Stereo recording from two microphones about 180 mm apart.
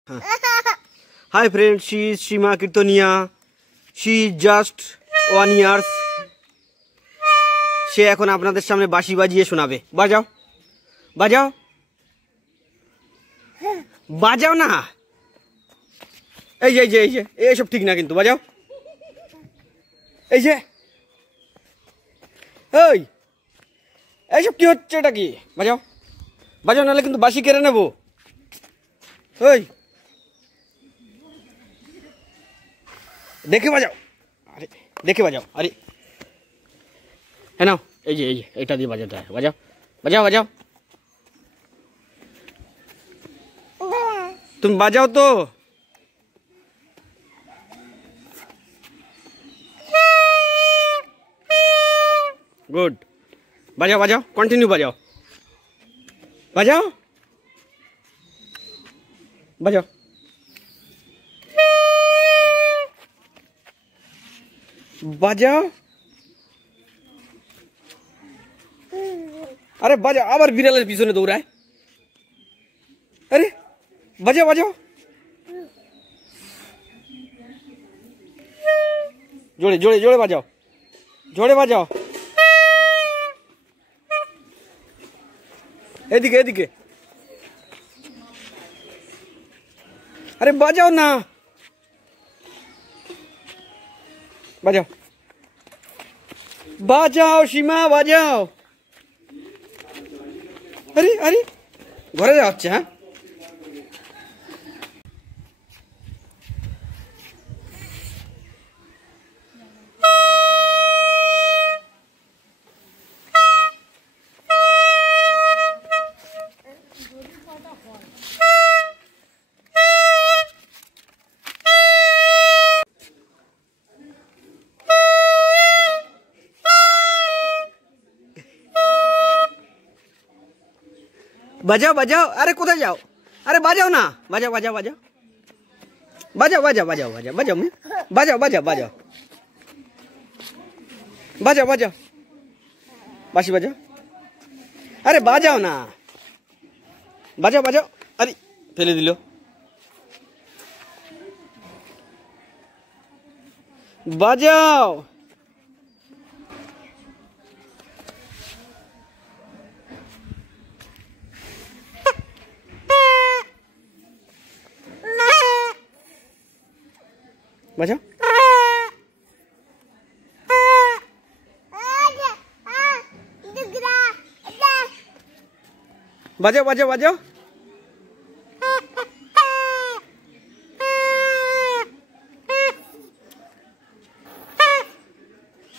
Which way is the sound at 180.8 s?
10° right (ahead or behind).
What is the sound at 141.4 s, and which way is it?
Speech, centre (ahead or behind).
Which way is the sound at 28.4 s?
10° right (ahead or behind).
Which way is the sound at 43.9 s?
15° right (ahead or behind).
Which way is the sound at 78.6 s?
Centre (ahead or behind).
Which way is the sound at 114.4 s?
10° right (ahead or behind).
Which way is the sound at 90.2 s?
10° left (ahead or behind).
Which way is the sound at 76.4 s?
Centre (ahead or behind).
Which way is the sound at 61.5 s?
Centre (ahead or behind).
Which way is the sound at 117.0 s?
25° right (ahead or behind).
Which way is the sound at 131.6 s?
Centre (ahead or behind).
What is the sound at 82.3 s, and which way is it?
Music, 5° right (ahead or behind).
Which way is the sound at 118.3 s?
5° right (ahead or behind).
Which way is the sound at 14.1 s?
Centre (ahead or behind).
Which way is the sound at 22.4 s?
Centre (ahead or behind).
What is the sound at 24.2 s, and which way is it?
Speech, centre (ahead or behind).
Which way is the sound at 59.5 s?
Centre (ahead or behind).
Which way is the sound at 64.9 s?
5° left (ahead or behind).